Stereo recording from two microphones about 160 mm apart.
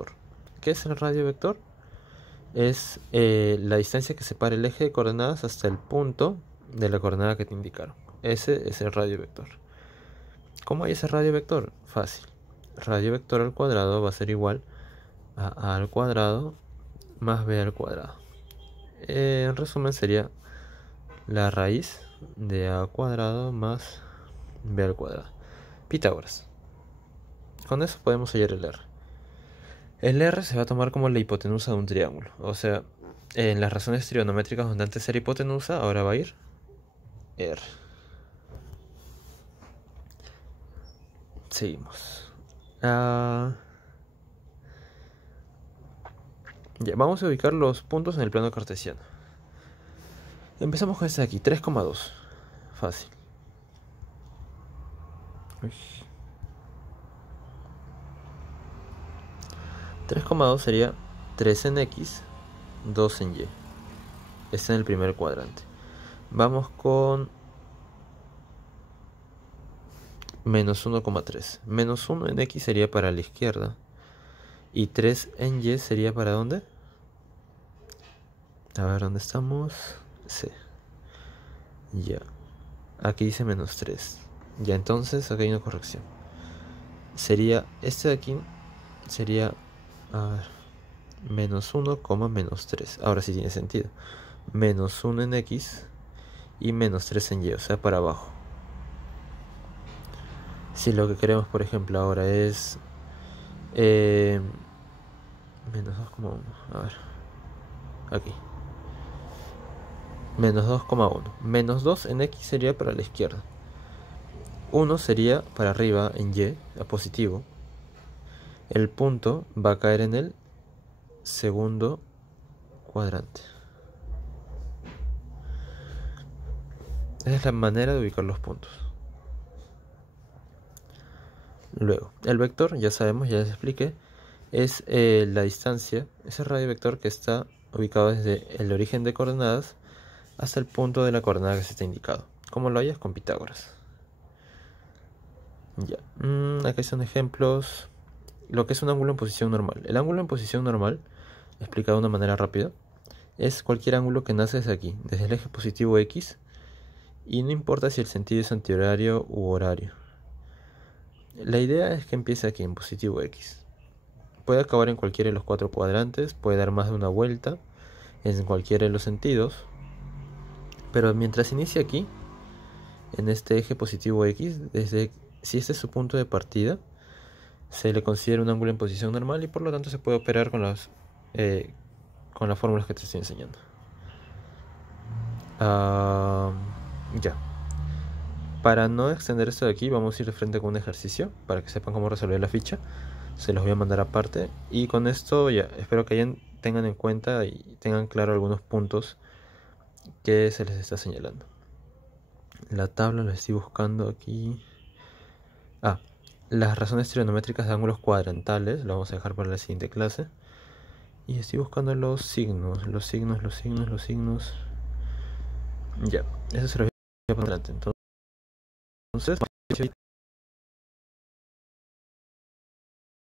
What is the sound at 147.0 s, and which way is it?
Speech, 35° right (ahead or behind).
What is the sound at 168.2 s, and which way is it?
Speech, 40° right (ahead or behind).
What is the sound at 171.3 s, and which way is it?
Speech, 10° right (ahead or behind).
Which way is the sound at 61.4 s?
15° right (ahead or behind).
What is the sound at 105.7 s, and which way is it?
Speech, 15° right (ahead or behind).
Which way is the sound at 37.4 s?
20° right (ahead or behind).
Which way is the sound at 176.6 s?
25° right (ahead or behind).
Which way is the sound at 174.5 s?
35° right (ahead or behind).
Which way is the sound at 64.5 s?
15° right (ahead or behind).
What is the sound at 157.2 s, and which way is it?
Speech, 30° right (ahead or behind).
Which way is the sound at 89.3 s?
25° right (ahead or behind).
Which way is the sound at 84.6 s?
25° right (ahead or behind).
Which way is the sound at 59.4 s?
15° right (ahead or behind).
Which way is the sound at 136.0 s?
25° right (ahead or behind).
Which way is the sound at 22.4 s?
10° right (ahead or behind).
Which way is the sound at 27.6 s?
10° right (ahead or behind).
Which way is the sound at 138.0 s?
35° right (ahead or behind).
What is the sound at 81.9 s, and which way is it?
Speech, 15° right (ahead or behind).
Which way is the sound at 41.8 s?
15° right (ahead or behind).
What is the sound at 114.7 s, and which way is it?
Speech, 15° right (ahead or behind).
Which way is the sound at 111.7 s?
15° right (ahead or behind).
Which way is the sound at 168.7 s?
20° right (ahead or behind).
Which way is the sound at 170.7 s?
20° right (ahead or behind).